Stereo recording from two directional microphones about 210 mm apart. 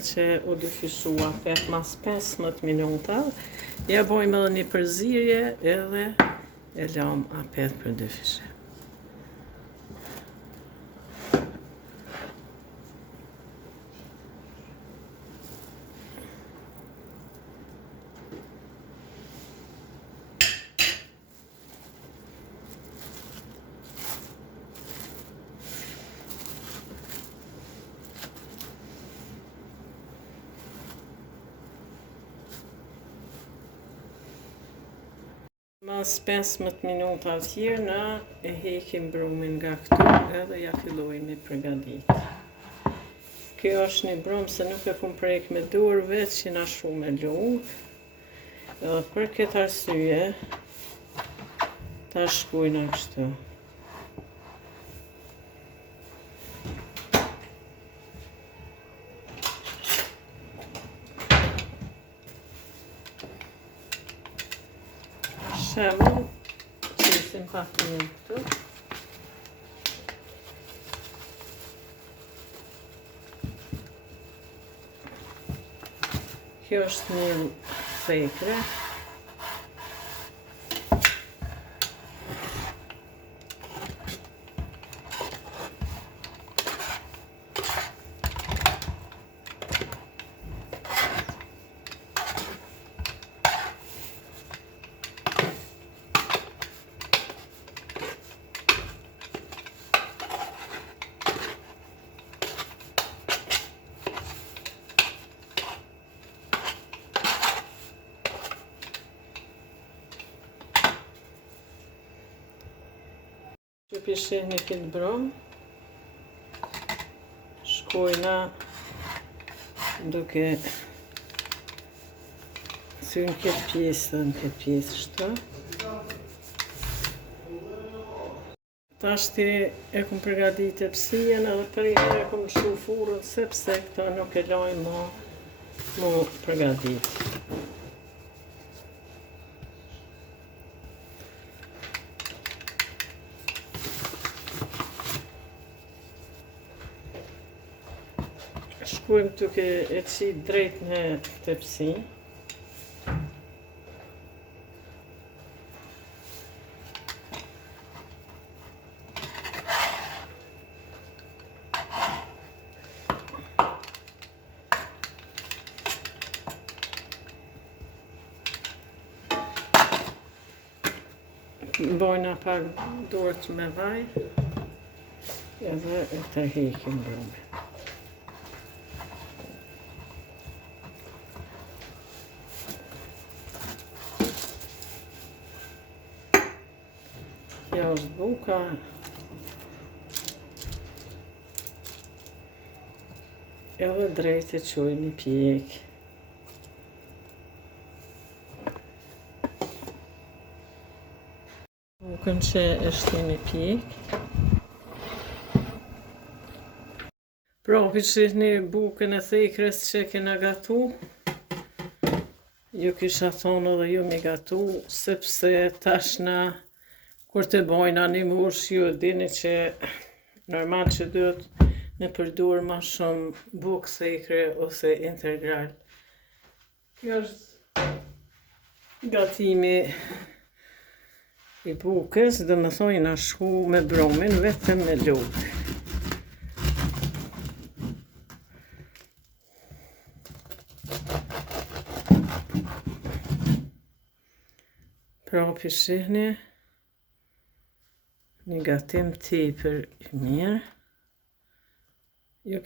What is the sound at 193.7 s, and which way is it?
Speech, 35° right (ahead or behind).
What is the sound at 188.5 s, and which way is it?
Speech, 40° right (ahead or behind).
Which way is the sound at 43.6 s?
40° right (ahead or behind).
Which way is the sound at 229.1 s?
60° right (ahead or behind).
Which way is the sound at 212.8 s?
40° right (ahead or behind).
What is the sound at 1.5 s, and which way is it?
Speech, 30° right (ahead or behind).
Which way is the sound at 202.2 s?
15° right (ahead or behind).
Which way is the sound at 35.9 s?
45° right (ahead or behind).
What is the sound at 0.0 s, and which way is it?
Speech, 50° right (ahead or behind).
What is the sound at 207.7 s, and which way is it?
Speech, 55° right (ahead or behind).